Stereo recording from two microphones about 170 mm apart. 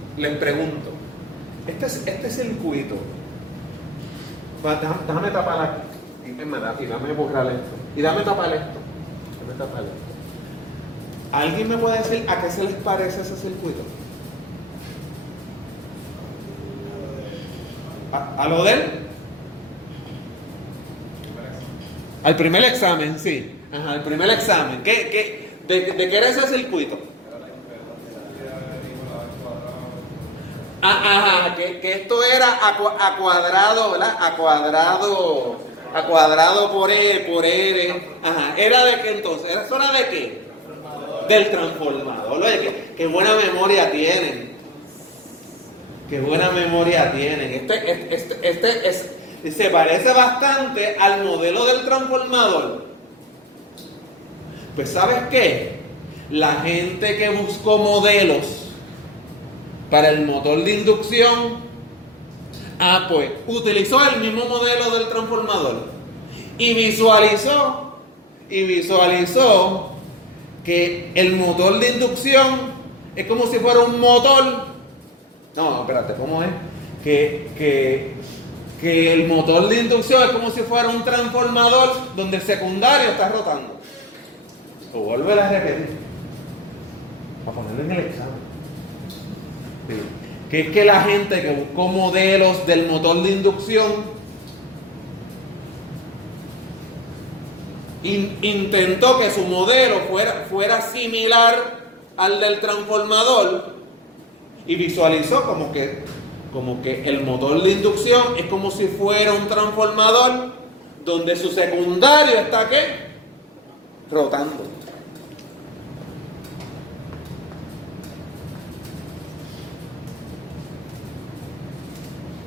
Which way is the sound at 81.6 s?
55° left (ahead or behind).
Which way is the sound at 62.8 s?
55° left (ahead or behind).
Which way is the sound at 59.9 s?
60° left (ahead or behind).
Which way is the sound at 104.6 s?
40° left (ahead or behind).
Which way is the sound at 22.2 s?
45° left (ahead or behind).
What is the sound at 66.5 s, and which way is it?
A man's voice, 35° left (ahead or behind).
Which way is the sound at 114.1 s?
25° left (ahead or behind).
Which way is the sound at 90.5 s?
55° left (ahead or behind).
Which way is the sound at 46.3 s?
45° left (ahead or behind).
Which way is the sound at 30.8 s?
40° left (ahead or behind).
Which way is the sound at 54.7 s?
45° left (ahead or behind).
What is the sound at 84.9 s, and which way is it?
Speech, 50° left (ahead or behind).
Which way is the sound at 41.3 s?
40° left (ahead or behind).